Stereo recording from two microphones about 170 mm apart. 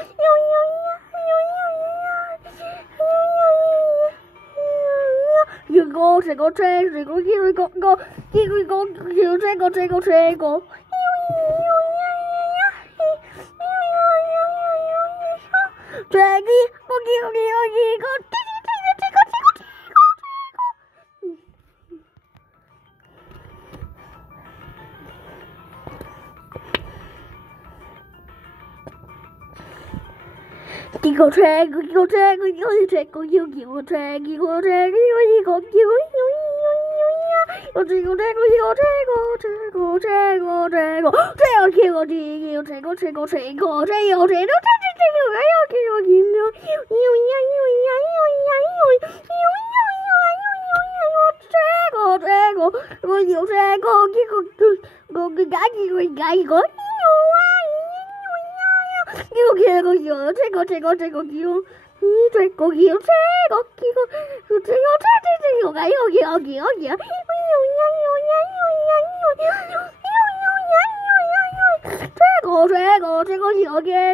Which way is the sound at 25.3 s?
20° right (ahead or behind).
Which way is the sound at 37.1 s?
10° right (ahead or behind).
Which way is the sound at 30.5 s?
15° right (ahead or behind).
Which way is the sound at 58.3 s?
10° right (ahead or behind).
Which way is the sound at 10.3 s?
25° right (ahead or behind).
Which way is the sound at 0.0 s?
15° right (ahead or behind).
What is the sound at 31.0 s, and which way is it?
A woman's voice, 10° right (ahead or behind).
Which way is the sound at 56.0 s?
15° right (ahead or behind).